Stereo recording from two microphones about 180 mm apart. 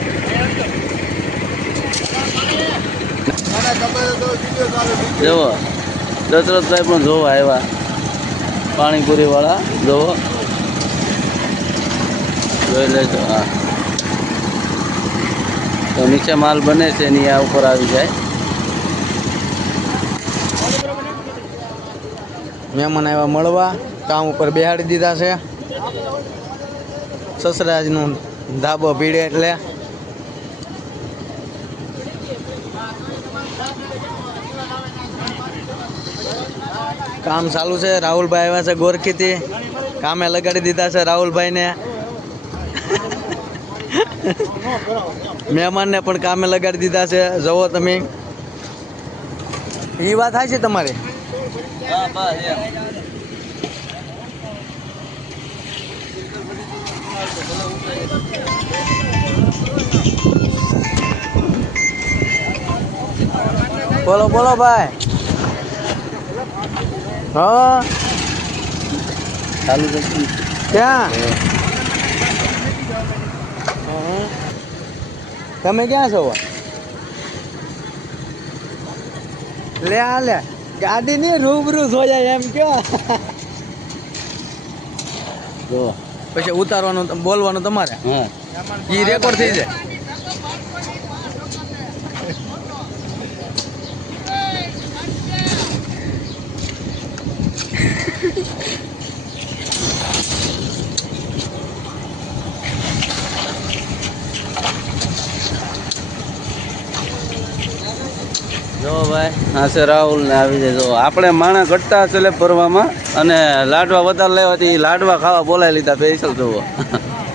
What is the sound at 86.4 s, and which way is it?
Speech, 10° left (ahead or behind).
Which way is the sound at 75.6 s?
20° right (ahead or behind).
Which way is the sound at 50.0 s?
15° right (ahead or behind).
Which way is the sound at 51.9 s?
Centre (ahead or behind).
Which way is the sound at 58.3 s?
45° left (ahead or behind).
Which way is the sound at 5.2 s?
5° left (ahead or behind).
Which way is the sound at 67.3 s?
10° left (ahead or behind).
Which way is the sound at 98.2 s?
10° right (ahead or behind).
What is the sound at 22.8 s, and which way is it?
Speech, 25° right (ahead or behind).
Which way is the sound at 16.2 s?
Centre (ahead or behind).